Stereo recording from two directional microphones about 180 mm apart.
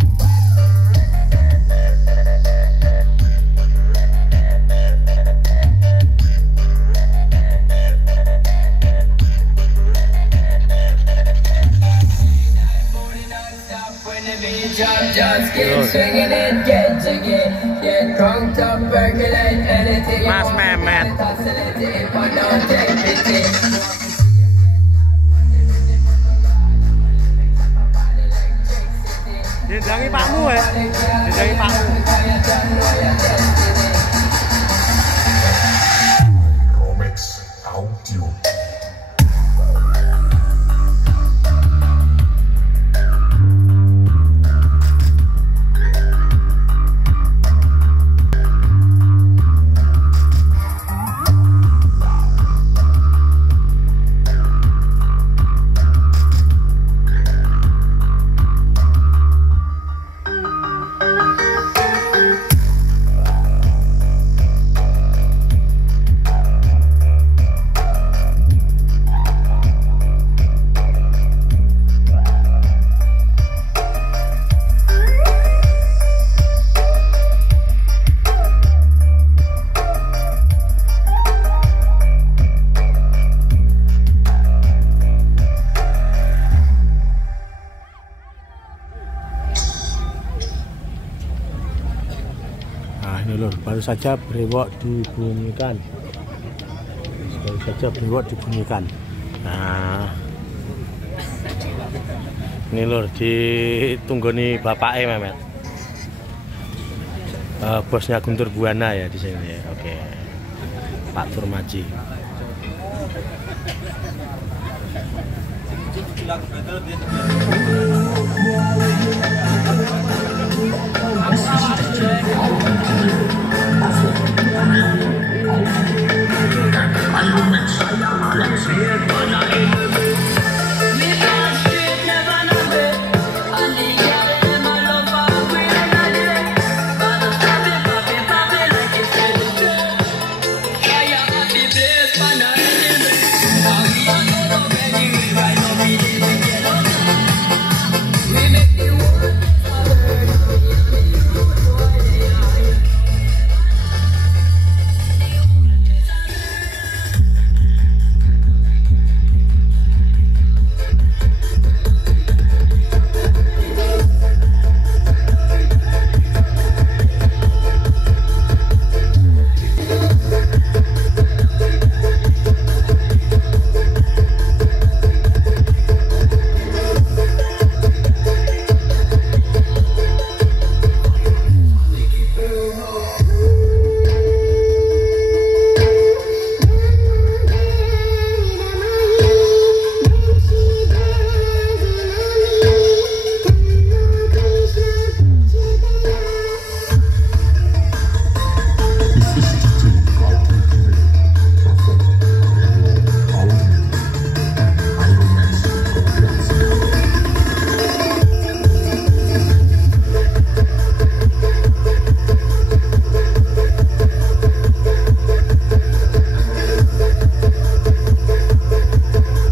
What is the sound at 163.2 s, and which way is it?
Music, 15° right (ahead or behind).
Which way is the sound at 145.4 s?
45° right (ahead or behind).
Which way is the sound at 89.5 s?
50° right (ahead or behind).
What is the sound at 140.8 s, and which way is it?
Music, 45° right (ahead or behind).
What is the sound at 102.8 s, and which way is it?
Speech, 5° left (ahead or behind).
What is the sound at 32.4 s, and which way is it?
Music, 55° left (ahead or behind).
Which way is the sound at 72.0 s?
50° right (ahead or behind).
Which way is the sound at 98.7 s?
10° left (ahead or behind).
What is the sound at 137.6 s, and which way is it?
Music, 15° right (ahead or behind).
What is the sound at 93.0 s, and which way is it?
Speech, 15° left (ahead or behind).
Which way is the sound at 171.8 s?
15° right (ahead or behind).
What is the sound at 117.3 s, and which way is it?
Music, 15° right (ahead or behind).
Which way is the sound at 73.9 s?
50° right (ahead or behind).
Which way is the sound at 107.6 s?
Centre (ahead or behind).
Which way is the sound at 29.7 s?
10° right (ahead or behind).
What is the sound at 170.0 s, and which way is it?
Music, 15° left (ahead or behind).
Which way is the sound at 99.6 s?
25° left (ahead or behind).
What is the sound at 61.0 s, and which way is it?
Music, 45° right (ahead or behind).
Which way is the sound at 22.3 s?
55° left (ahead or behind).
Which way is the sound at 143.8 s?
70° right (ahead or behind).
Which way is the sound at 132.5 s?
15° left (ahead or behind).